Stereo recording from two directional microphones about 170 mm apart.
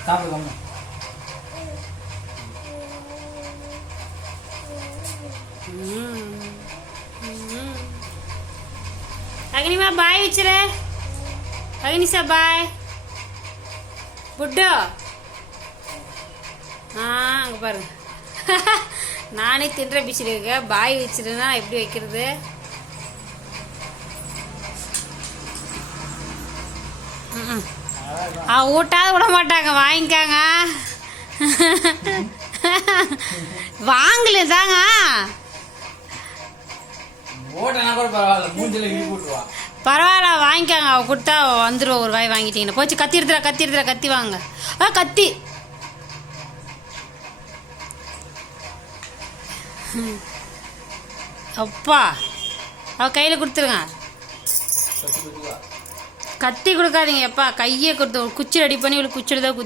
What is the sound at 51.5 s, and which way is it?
A woman's voice, centre (ahead or behind).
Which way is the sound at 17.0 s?
10° right (ahead or behind).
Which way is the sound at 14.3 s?
10° right (ahead or behind).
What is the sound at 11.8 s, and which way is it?
A woman's voice, 5° right (ahead or behind).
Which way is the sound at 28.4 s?
Centre (ahead or behind).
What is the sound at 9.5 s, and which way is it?
A woman's voice, 5° right (ahead or behind).